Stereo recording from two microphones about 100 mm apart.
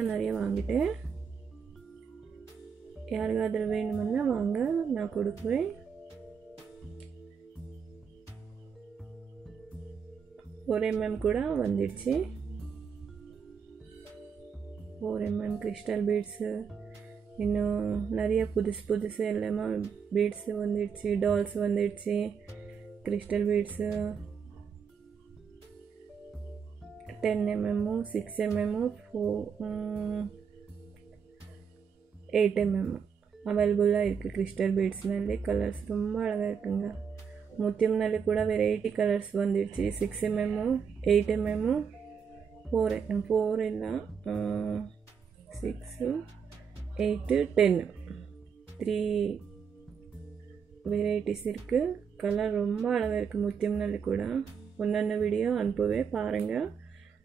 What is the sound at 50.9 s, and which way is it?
Speech, 5° right (ahead or behind).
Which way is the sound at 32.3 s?
5° right (ahead or behind).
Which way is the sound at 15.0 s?
5° right (ahead or behind).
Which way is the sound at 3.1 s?
5° right (ahead or behind).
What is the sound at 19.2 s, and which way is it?
Speech, 5° right (ahead or behind).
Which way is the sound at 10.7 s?
5° right (ahead or behind).